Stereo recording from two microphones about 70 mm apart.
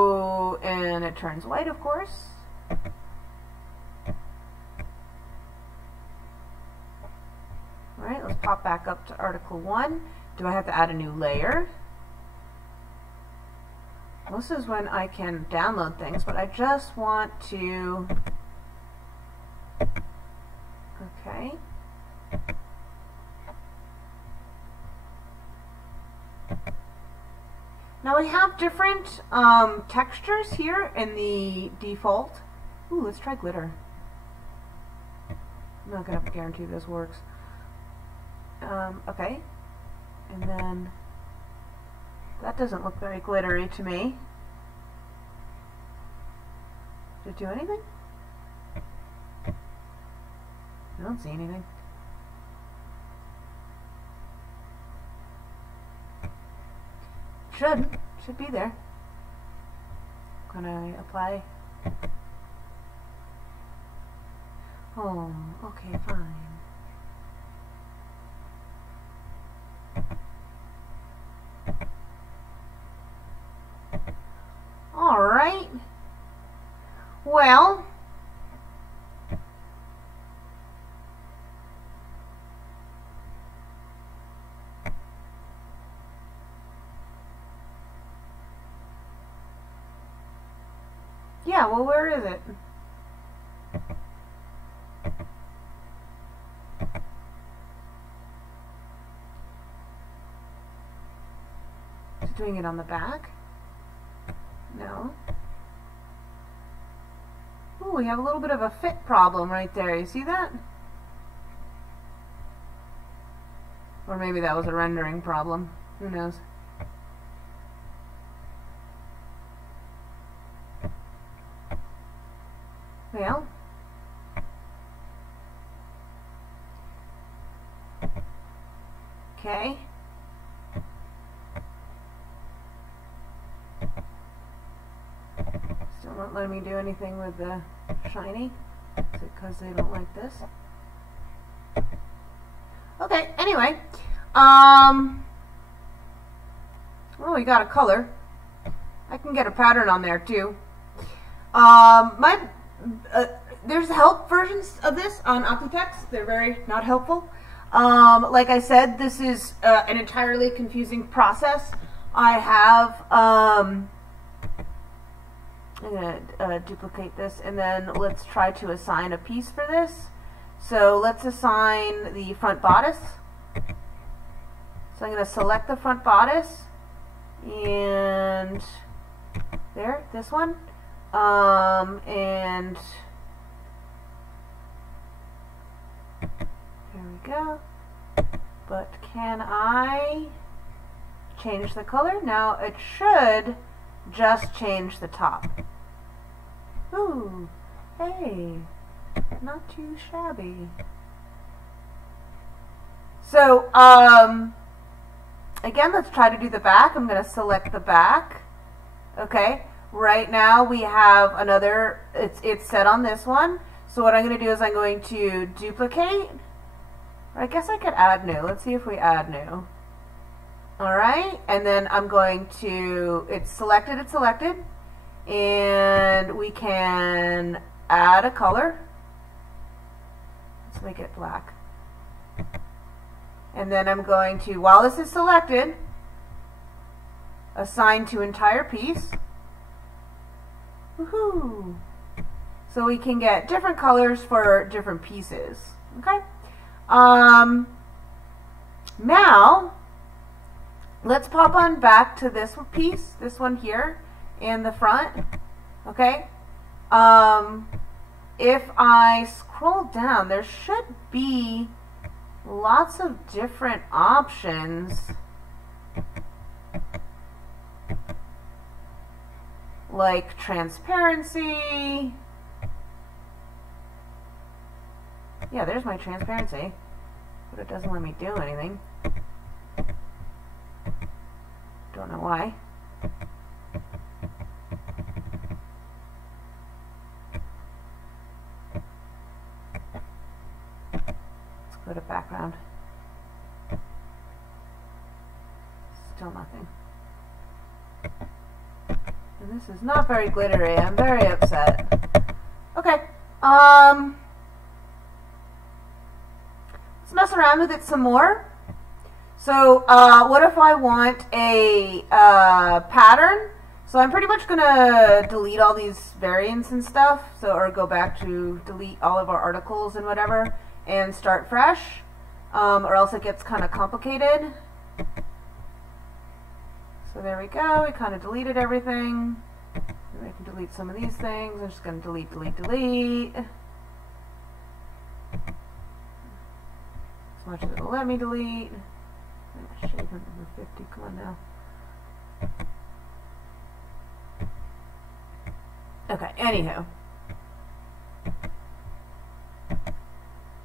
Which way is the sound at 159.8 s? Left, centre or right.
Left.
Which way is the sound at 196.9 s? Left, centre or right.
Left.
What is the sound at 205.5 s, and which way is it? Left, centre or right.
A woman's voice, left.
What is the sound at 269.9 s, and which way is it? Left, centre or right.
A woman's voice, left.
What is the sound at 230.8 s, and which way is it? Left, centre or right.
Speech, left.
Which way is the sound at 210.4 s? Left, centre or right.
Left.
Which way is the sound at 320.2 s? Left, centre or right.
Left.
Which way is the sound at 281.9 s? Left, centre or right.
Left.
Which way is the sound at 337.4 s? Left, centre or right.
Left.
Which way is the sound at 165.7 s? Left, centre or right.
Left.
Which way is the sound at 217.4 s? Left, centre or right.
Centre.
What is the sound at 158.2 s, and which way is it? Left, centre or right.
A woman's voice, left.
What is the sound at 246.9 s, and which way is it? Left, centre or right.
A woman's voice, left.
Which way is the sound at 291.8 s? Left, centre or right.
Left.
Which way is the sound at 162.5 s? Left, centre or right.
Left.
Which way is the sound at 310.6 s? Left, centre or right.
Left.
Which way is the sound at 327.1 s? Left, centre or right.
Left.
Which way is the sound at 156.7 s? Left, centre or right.
Centre.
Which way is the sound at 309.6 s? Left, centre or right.
Left.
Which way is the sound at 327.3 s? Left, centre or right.
Left.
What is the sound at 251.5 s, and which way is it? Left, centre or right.
A woman's voice, left.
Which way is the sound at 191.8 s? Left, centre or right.
Left.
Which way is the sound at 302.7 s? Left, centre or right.
Left.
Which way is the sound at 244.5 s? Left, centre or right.
Left.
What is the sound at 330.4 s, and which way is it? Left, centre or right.
Speech, left.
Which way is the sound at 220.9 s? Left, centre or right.
Left.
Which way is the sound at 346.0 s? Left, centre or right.
Left.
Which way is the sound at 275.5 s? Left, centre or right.
Left.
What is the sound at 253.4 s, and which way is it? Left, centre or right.
A woman's voice, left.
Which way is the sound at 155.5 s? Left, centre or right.
Left.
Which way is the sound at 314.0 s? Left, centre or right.
Left.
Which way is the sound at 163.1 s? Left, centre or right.
Centre.